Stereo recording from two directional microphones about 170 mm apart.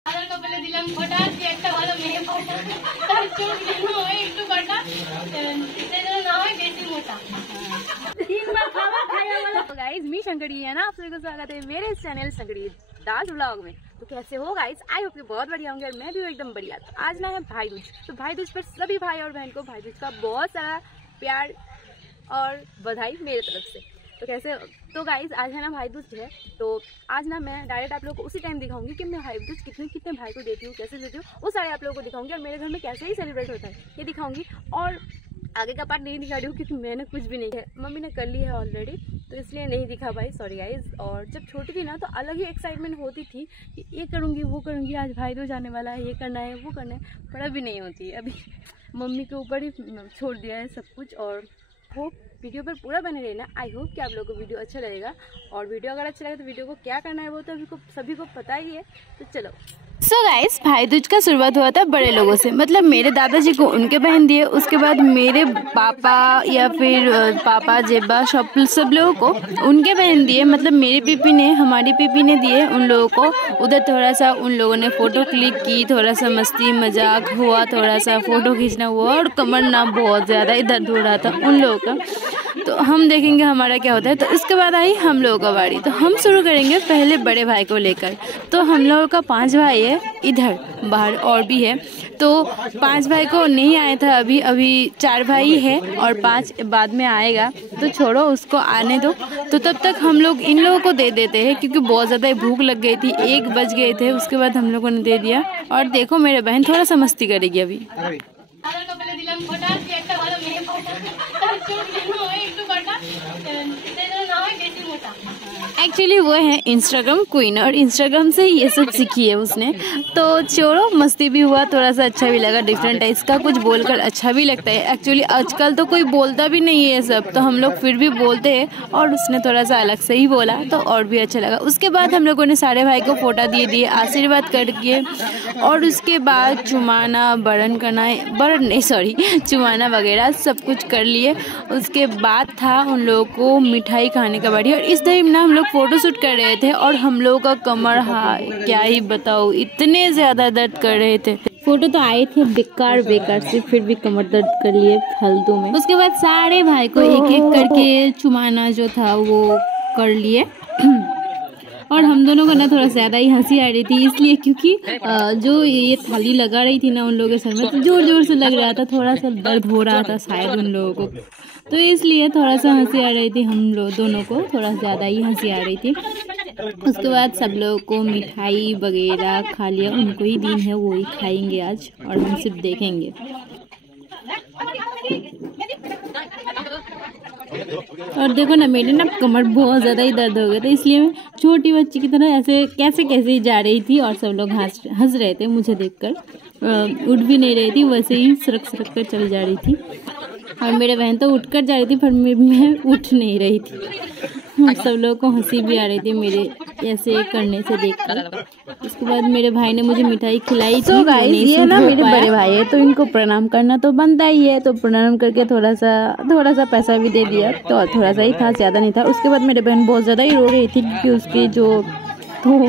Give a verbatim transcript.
কপালে দিলাম ফোটা, তুই একটা ভালো মেয়ে ফোটা, তার চোখ যেন হয় একটু কাটা, সেই জন্য না হয় বেশি মোটা। तीन बार खावा खाया वाला। तो गाइस मी शंकरी है ना, आप सभी को स्वागत है मेरे चैनल शंकरी दास व्लॉग में। तो कैसे हो गाइस, आई होप कि बहुत बढ़िया होंगे और मैं भी एकदम बढ़िया। तो आज ना है भाई दूज, तो भाई दूज पर सभी भाई और बहन को भाई दूज का बहुत सारा प्यार और बधाई मेरे तरफ से। तो कैसे तो गाइस आज है ना भाई दूज है, तो आज ना मैं डायरेक्ट आप लोगों को उसी टाइम दिखाऊंगी कि मैं भाई दूज कितने कितने भाई को देती हूँ, कैसे देती हूँ, वो सारे आप लोगों को दिखाऊंगी। और मेरे घर में कैसे ही सेलिब्रेट होता है ये दिखाऊंगी। और आगे का पार्ट नहीं दिखा रही हूँ क्योंकि मैंने कुछ भी नहीं किया, मम्मी ने कर ली है ऑलरेडी, तो इसलिए नहीं दिखा पाई, सॉरी गाइज। और जब छोटी थी ना तो अलग ही एक्साइटमेंट होती थी कि ये करूँगी वो करूँगी, आज भाई दूज आने वाला है, ये करना है वो करना है, पर अभी नहीं होती है। अभी मम्मी के ऊपर ही छोड़ दिया है सब कुछ। और होप वीडियो पर पूरा बने रहना, आई होप कि आप लोगों को वीडियो अच्छा लगेगा। और वीडियो अगर अच्छा लगे तो वीडियो को क्या करना है वो तो अभी को सभी को पता ही है, तो चलो। सो so गाइस, भाई दूज का शुरुआत हुआ था बड़े लोगों से, मतलब मेरे दादाजी को उनके बहन दिए, उसके बाद मेरे पापा या फिर पापा जेबा सब सब लोगों को उनके बहन दिए, मतलब मेरी पीपी ने हमारी पीपी ने दिए उन लोगों को। उधर थोड़ा सा उन लोगों ने फ़ोटो क्लिक की, थोड़ा सा मस्ती मजाक हुआ, थोड़ा सा फ़ोटो खींचना हुआ और कमर ना बहुत ज़्यादा इधर हो रहा था उन लोगों का। तो हम देखेंगे हमारा क्या होता है। तो इसके बाद आई हम लोगों का बारी, तो हम शुरू करेंगे पहले बड़े भाई को लेकर। तो हम लोगों का पांच भाई है इधर बाहर और भी है, तो पांच भाई को नहीं आया था अभी, अभी चार भाई है और पांच बाद में आएगा, तो छोड़ो उसको आने दो। तो तब तक हम लोग इन लोगों को दे देते हैं क्योंकि बहुत ज़्यादा भूख लग गई थी, एक बज गए थे, उसके बाद हम लोगों ने दे दिया। और देखो मेरे बहन थोड़ा सा मस्ती करेगी अभी। एक्चुअली वो है इंस्टाग्राम क्वीन और इंस्टाग्राम से ये सब सीखी है उसने। तो छोड़ो, मस्ती भी हुआ, थोड़ा सा अच्छा भी लगा, डिफरेंट टाइप्स का कुछ बोलकर अच्छा भी लगता है। एक्चुअली आजकल तो कोई बोलता भी नहीं है ये सब, तो हम लोग फिर भी बोलते हैं और उसने थोड़ा सा अलग से ही बोला तो और भी अच्छा लगा। उसके बाद हम लोगों ने सारे भाई को फोटा दिए दिए आशीर्वाद करके, और उसके बाद चुमाना बरन करना बरन नहीं सॉरी चुमाना वगैरह सब कुछ कर लिए। उसके बाद था उन लोगों को मिठाई खाने का बारी, और इस टाइम ना हम लोग फोटो शूट कर रहे थे और हम लोगों का कमर हाँ क्या ही बताओ इतने ज़्यादा दर्द कर रहे थे। फोटो तो आए थे बेकार बेकार से, फिर भी कमर दर्द कर लिए फालतू में। उसके बाद सारे भाई को एक एक करके चुमाना जो था वो कर लिए। और हम दोनों को ना थोड़ा ज़्यादा ही हंसी आ रही थी इसलिए क्योंकि जो ये थाली लगा रही थी ना उन लोगों के सर में, तो जोर जोर से लग रहा था, थोड़ा सा दर्द हो रहा था शायद उन लोगों को, तो इसलिए थोड़ा सा हंसी आ रही थी। हम लोग दोनों को थोड़ा ज़्यादा ही हंसी आ रही थी। उसके बाद सब लोगों को मिठाई वगैरह खा लिया, उनको ही दिन है वो ही खाएंगे आज और हम सिर्फ देखेंगे। और देखो ना मेरे ना कमर बहुत ज़्यादा ही दर्द हो गया था, इसलिए मैं छोटी बच्ची की तरह ऐसे कैसे कैसे ही जा रही थी और सब लोग हंस हंस रहे थे मुझे देखकर, उठ भी नहीं रही थी, वैसे ही सरक सरक कर चली जा रही थी। और मेरे बहन तो उठ कर जा रही थी पर मैं उठ नहीं रही थी। सब लोगों को हंसी भी आ रही थी मेरे ऐसे करने से देखकर। उसके बाद मेरे भाई ने मुझे मिठाई खिलाई थी। गाइस ये ना मेरे बड़े भाई है तो इनको प्रणाम करना तो बनता ही है, तो प्रणाम करके थोड़ा सा थोड़ा सा पैसा भी दे दिया, तो थोड़ा सा ही था, ज़्यादा नहीं था। उसके बाद मेरे बहन बहुत ज़्यादा ही रो रही थी क्योंकि उसके जो तो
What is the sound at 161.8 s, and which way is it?
A woman's voice, 40° right (ahead or behind).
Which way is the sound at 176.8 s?
25° right (ahead or behind).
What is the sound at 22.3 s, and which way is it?
A woman's voice, 20° left (ahead or behind).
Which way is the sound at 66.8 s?
20° right (ahead or behind).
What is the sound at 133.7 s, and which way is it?
Speech, 20° right (ahead or behind).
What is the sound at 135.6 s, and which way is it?
Speech, 15° right (ahead or behind).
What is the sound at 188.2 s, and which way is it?
Speech, 40° right (ahead or behind).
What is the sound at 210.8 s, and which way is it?
A woman's voice, 20° right (ahead or behind).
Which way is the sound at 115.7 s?
30° right (ahead or behind).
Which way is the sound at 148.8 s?
35° right (ahead or behind).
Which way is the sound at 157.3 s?
40° right (ahead or behind).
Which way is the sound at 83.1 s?
20° right (ahead or behind).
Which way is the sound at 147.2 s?
20° right (ahead or behind).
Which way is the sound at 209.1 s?
35° right (ahead or behind).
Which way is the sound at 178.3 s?
35° right (ahead or behind).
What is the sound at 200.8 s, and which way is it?
Speech, 30° right (ahead or behind).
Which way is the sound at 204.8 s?
35° right (ahead or behind).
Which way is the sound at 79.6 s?
5° right (ahead or behind).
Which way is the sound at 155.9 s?
35° right (ahead or behind).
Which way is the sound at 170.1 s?
45° right (ahead or behind).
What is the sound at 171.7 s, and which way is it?
A woman's voice, 30° right (ahead or behind).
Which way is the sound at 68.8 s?
35° right (ahead or behind).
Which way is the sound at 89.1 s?
20° right (ahead or behind).